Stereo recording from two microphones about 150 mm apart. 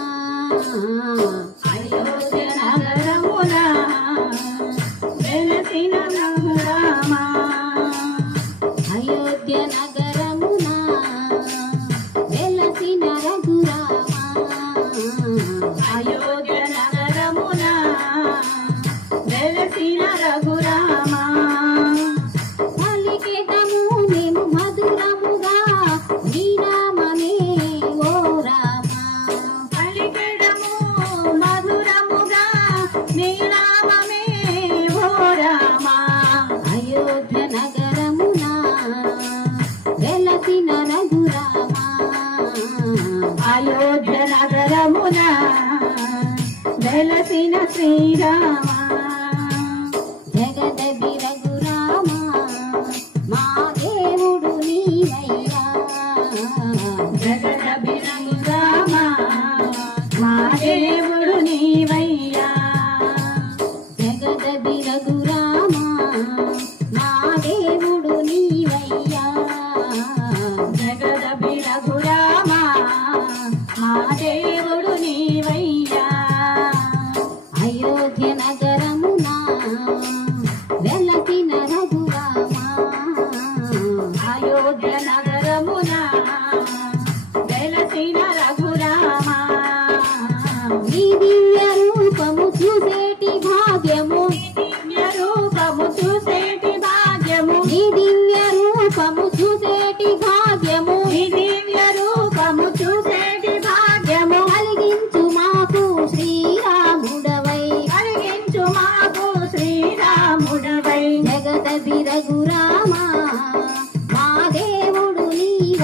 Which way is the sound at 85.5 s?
35° left (ahead or behind).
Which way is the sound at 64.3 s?
35° left (ahead or behind).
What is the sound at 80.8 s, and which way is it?
Music, 35° left (ahead or behind).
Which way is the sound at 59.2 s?
45° left (ahead or behind).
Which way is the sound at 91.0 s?
35° left (ahead or behind).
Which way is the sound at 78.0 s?
35° left (ahead or behind).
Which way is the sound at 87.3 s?
35° left (ahead or behind).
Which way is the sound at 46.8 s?
35° left (ahead or behind).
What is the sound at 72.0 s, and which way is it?
Music, 40° left (ahead or behind).